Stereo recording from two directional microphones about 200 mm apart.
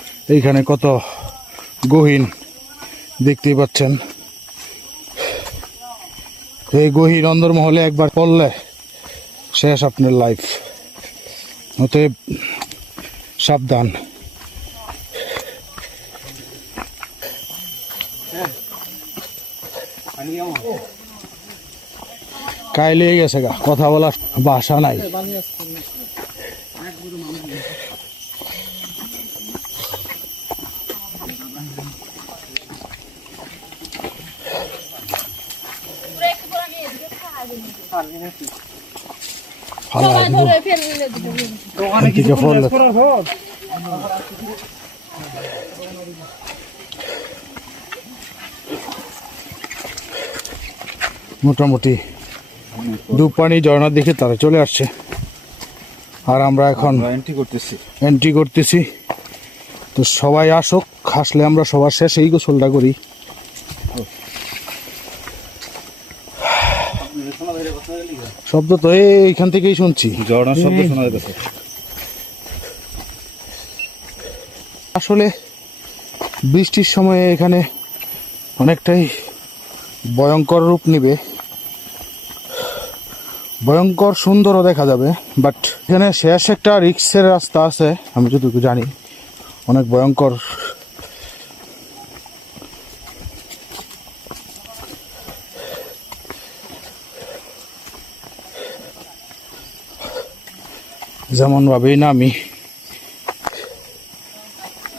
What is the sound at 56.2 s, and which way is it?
Speech, 15° left (ahead or behind).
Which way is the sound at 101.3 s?
10° left (ahead or behind).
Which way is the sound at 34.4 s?
15° left (ahead or behind).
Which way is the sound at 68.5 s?
15° left (ahead or behind).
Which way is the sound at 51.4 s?
10° left (ahead or behind).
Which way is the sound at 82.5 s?
10° left (ahead or behind).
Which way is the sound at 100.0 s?
15° left (ahead or behind).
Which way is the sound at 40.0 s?
30° left (ahead or behind).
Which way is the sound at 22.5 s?
20° left (ahead or behind).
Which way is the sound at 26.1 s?
15° left (ahead or behind).